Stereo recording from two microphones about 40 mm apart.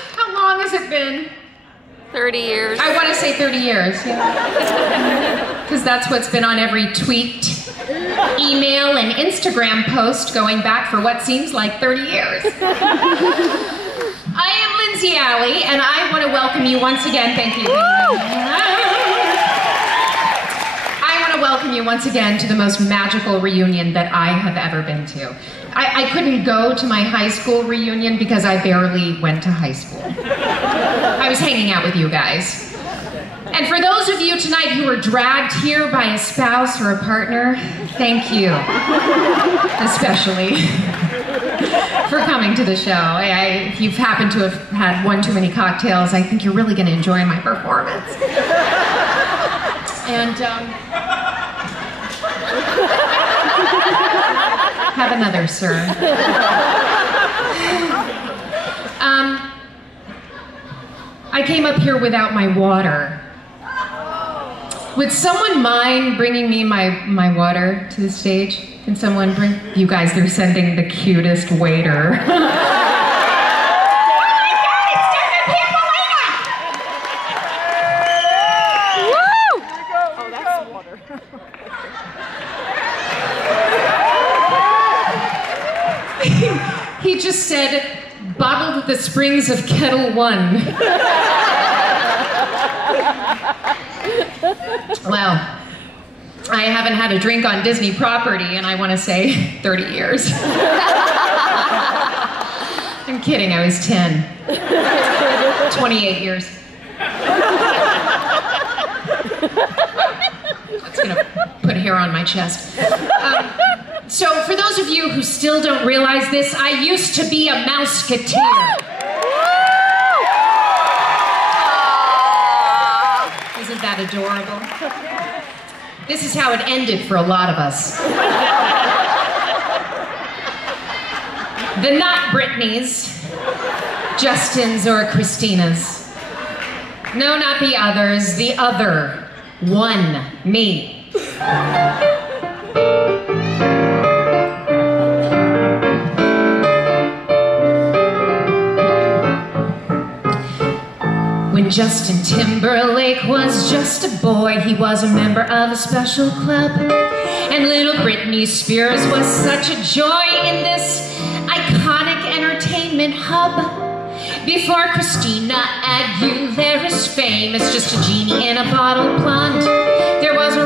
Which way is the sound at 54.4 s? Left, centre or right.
Right.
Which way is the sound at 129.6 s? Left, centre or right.
Centre.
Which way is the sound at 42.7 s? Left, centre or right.
Right.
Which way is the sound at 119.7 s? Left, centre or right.
Centre.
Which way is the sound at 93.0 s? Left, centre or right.
Right.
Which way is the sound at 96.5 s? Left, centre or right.
Right.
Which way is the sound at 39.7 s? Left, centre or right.
Centre.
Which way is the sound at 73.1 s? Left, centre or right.
Centre.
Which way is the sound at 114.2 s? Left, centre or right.
Centre.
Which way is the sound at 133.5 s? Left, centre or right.
Centre.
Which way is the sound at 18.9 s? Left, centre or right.
Centre.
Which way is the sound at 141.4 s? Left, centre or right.
Centre.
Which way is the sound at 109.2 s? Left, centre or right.
Right.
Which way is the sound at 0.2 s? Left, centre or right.
Centre.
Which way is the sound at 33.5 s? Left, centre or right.
Right.